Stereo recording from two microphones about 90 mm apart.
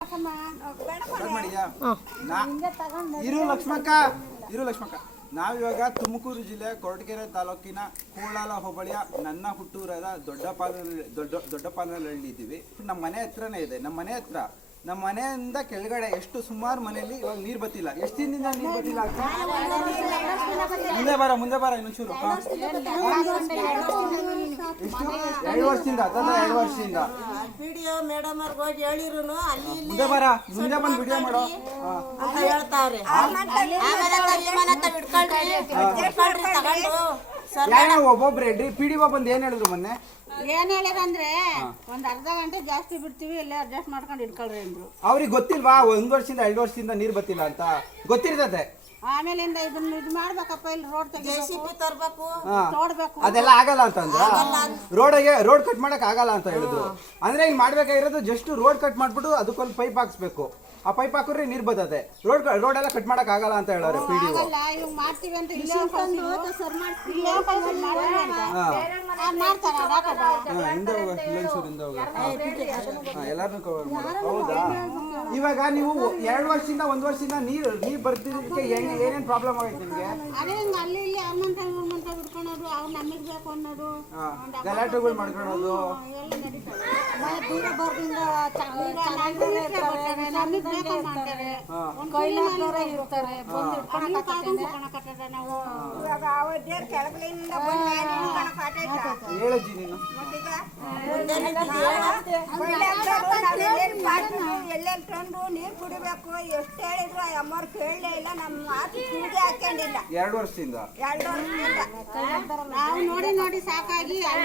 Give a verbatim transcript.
ಇರು ಲಕ್ಷ್ಮಕ್ಕ ಇರು ಲಕ್ಷ್ಮಕ್ಕ ನಾವಿವಾಗ ತುಮಕೂರು ಜಿಲ್ಲೆ ಕೊರಟಗೆರೆ ತಾಲೂಕಿನ ಕೋಳಾಲ ಹೋಬಳಿಯ ನನ್ನ ಹುಟ್ಟೂರಾದ ದೊಡ್ಡಪಾಲನ ದೊಡ್ಡ ದೊಡ್ಡಪಾಲನಹಳ್ಳಿ ಇದ್ದೀವಿ. ನಮ್ಮ ಮನೆ ಹತ್ರನೇ ಇದೆ. ನಮ್ಮ ಮನೆ ಹತ್ರ ನಮ್ಮ ಮನೆಯಿಂದ ಕೆಳಗಡೆ ಎಷ್ಟು ಸುಮಾರು ಮನೆಯಲ್ಲಿ ಇವಾಗ ನೀರು ಬತ್ತಿಲ್ಲ. ಎಷ್ಟು ದಿನದಿಂದ ನೀರು ಬತ್ತಿಲ್ಲ? ಮುಂದೆ ಬರ ಮುಂದೆ ಬರ ಇನ್ನೊಂಚೂರು. ಎರಡು ವರ್ಷದಿಂದ ಎರಡು ವರ್ಷದಿಂದ ವಿಡಿಯೋ ಮೇಡಮ್ ಅವ್ರಿಗೆ ಹೋಗಿ ಹೇಳಿರು ಮುಂದೆ ಬರ ಮುಂದೆ ಬಂದು ವಿಡಿಯೋ ಮಾಡೋ ಅಂತ ಹೇಳ್ತಾವ್ರೆ. ಒಬ್ಬೊಬ್ರು ಹೇಳ್ರಿ ಪಿ ಡಿ ಒ ಬಂದು ಏನ್ ಹೇಳಿದ್ರು ಮೊನ್ನೆ? ಏನ್ ಹೇಳಿರಂದ್ರೆ ಒಂದ್ ಅರ್ಧ ಗಂಟೆ ಜಾಸ್ತಿ ಬಿಡ್ತೀವಿ, ಇಲ್ಲೇ ಅಡ್ಜಸ್ಟ್ ಮಾಡ್ಕೊಂಡು ಇಟ್ಕೊಳ್ರಿ ಅಂದ್ರು. ಅವ್ರಿಗೆ ಗೊತ್ತಿಲ್ವಾ ಒಂದ್ ವರ್ಷದಿಂದ ಎರಡು ವರ್ಷದಿಂದ ನೀರ್ ಬತ್ತಿಲ್ಲ ಅಂತ? ಗೊತ್ತಿರ್ತದೆ. ಆಮೇಲಿಂದ ಇದನ್ನ ಇದು ಮಾಡ್ಬೇಕಪ್ಪ, ಇಲ್ಲಿ ರೋಡ್ ತರಬೇಕು ನೋಡ್ಬೇಕು, ಅದೆಲ್ಲ ಆಗಲ್ಲ ಅಂತಂದ್ರ ರೋಡ್ಗೆ ರೋಡ್ ಕಟ್ ಮಾಡಕ್ ಆಗಲ್ಲ ಅಂತ ಹೇಳಿದ್ರು. ಅಂದ್ರೆ ಹಿಂಗ್ ಮಾಡ್ಬೇಕಾಗಿರೋದು ಜಸ್ಟ್ ರೋಡ್ ಕಟ್ ಮಾಡ್ಬಿಟ್ಟು ಅದಕ್ಕೊಂದು ಪೈಪ್ ಹಾಕ್ಸ್ಬೇಕು. ಆ ಪೈಪ್ ಹಾಕಿದ್ರೆ ನೀರ್ ಬರ್ತದೆ. ರೋಡ್ ರೋಡ್ ಎಲ್ಲ ಕಟ್ ಮಾಡಕ್ ಆಗಲ್ಲ ಅಂತ ಹೇಳೋರು ಪಿ ಡಿ ಒ. ಮಾಡ್ತೀವಿ ಅಂತ ಎಲ್ಲಾರು ಹೌದಾ? ಇವಾಗ ನೀವು ಎರಡು ವರ್ಷದಿಂದ ಒಂದ್ ವರ್ಷದಿಂದ ನೀರ್ ನೀರ್ ಬರ್ತಿದ್ದಕ್ಕೆ ಏನೇನ್ ಪ್ರಾಬ್ಲಮ್ ಆಗೈತೆ ನಿಮ್ಗೆ? ಅಲ್ಲಿ ಇಲ್ಲಿ ಅಮ್ಮಂತ ಅಮ್ಮಂತ ಬಿಡ್ಕೊಳೋದು, ಅವ್ರು ನಮಗ್ ಬೇಕು ಅನ್ನೋದು, ಗಲಾಟೆಗಳು ಮಾಡ್ಕೊಳೋದು, ದೂರ ಬರ್ದಿಂದ ಹೇಳಜ್ಜಿ ನೀನು ಎಲ್ಲೆಲ್ಲಿ ತಂದು ನೀರ್ ಕುಡಿಬೇಕು ಎಷ್ಟು ಹೇಳಿದ್ರು ಅಮ್ಮವ್ರು ಕೇಳಲೇ ಇಲ್ಲ. ನಮ್ಮ ಮಾತು ಕೂಡಿ ಹಾಕೊಂಡಿಲ್ಲ ಎರಡು ವರ್ಷದಿಂದ ಎರಡು ವರ್ಷದಿಂದ ನಾವು ನೋಡಿ ನೋಡಿ ಸಾಕಾಗಿ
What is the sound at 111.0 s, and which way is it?
A child's voice, 20° right (ahead or behind).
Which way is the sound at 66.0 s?
50° left (ahead or behind).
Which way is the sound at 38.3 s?
75° left (ahead or behind).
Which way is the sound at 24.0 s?
35° left (ahead or behind).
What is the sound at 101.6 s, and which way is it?
A woman's voice, 25° right (ahead or behind).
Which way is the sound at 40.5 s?
85° right.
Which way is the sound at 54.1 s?
35° right (ahead or behind).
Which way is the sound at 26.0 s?
30° left (ahead or behind).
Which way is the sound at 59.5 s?
30° left (ahead or behind).